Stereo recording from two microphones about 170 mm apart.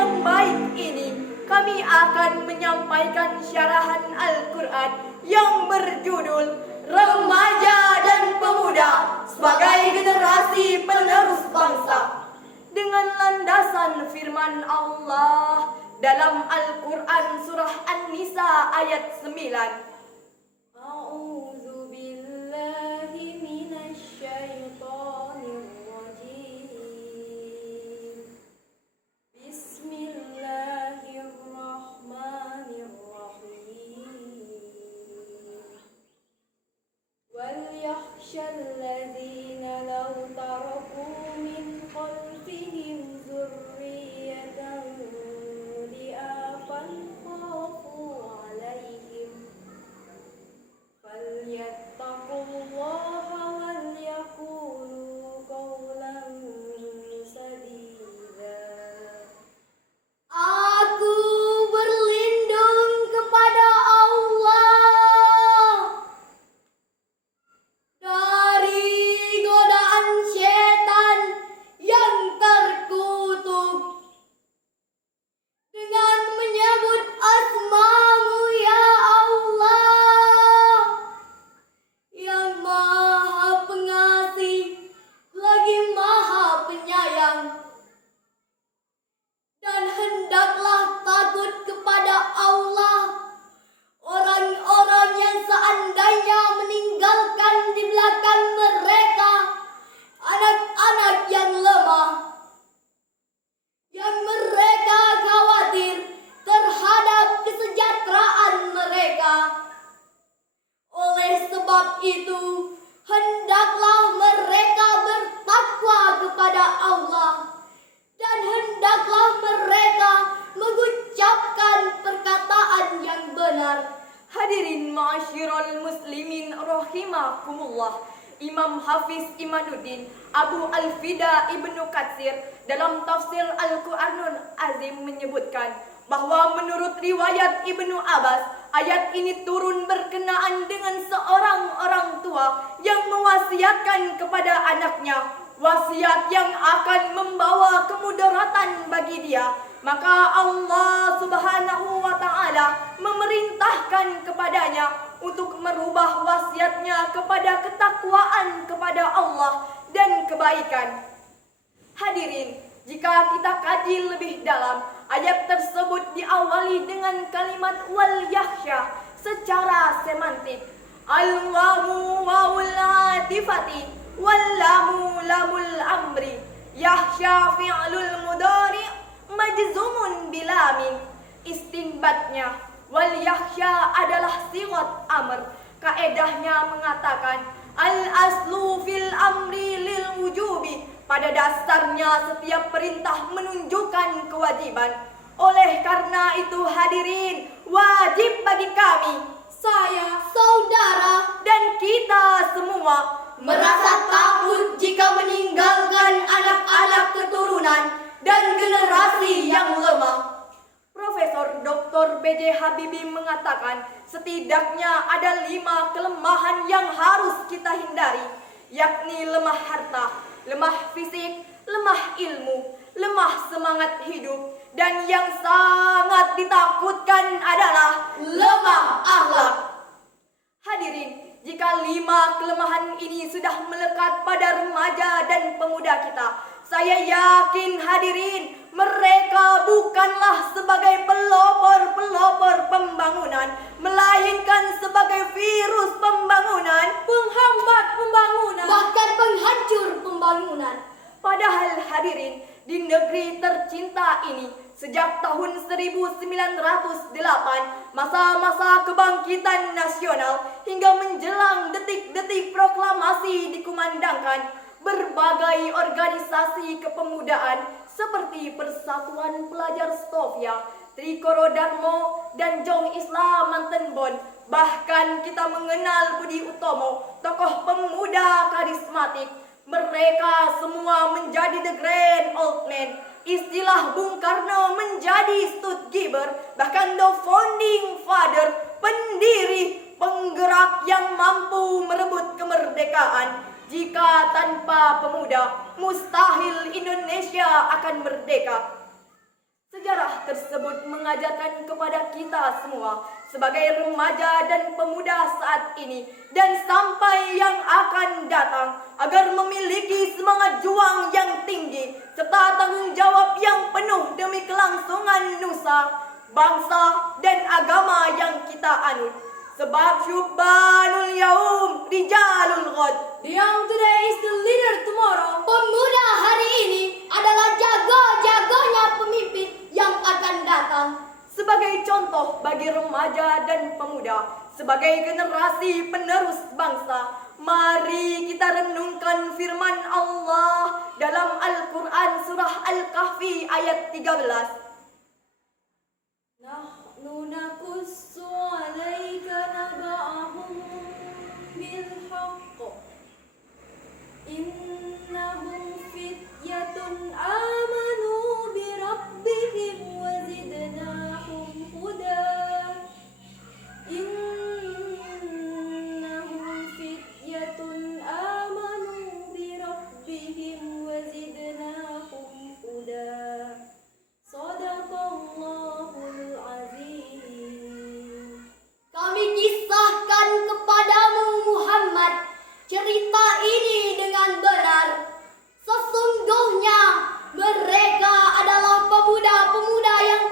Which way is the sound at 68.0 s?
30° right (ahead or behind).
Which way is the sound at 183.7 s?
Centre (ahead or behind).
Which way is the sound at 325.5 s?
25° right (ahead or behind).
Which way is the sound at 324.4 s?
30° left (ahead or behind).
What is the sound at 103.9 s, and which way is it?
Singing, 25° right (ahead or behind).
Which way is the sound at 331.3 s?
Centre (ahead or behind).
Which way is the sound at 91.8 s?
25° right (ahead or behind).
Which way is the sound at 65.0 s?
25° right (ahead or behind).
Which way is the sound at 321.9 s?
5° left (ahead or behind).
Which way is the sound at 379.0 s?
30° right (ahead or behind).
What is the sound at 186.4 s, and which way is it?
A woman's voice, centre (ahead or behind).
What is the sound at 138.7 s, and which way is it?
A woman's voice, centre (ahead or behind).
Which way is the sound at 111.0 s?
30° right (ahead or behind).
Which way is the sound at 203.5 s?
25° right (ahead or behind).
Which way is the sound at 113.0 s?
30° right (ahead or behind).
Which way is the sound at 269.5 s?
Centre (ahead or behind).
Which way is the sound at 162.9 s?
Centre (ahead or behind).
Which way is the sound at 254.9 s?
Centre (ahead or behind).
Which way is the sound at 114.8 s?
25° right (ahead or behind).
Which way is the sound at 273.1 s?
Centre (ahead or behind).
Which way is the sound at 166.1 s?
5° left (ahead or behind).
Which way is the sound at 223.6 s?
Centre (ahead or behind).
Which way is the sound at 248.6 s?
25° right (ahead or behind).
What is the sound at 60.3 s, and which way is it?
Child singing, 30° right (ahead or behind).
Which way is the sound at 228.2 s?
30° right (ahead or behind).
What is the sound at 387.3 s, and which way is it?
Child singing, 30° right (ahead or behind).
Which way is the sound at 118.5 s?
30° right (ahead or behind).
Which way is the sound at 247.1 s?
35° left (ahead or behind).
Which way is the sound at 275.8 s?
Centre (ahead or behind).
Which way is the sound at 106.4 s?
25° right (ahead or behind).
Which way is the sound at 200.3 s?
25° right (ahead or behind).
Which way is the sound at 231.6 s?
Centre (ahead or behind).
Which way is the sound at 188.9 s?
Centre (ahead or behind).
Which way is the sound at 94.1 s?
30° right (ahead or behind).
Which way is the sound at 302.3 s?
Centre (ahead or behind).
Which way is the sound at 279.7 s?
Centre (ahead or behind).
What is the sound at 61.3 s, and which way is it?
Music, 25° right (ahead or behind).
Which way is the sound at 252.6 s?
5° left (ahead or behind).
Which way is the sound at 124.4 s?
Centre (ahead or behind).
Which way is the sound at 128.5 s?
Centre (ahead or behind).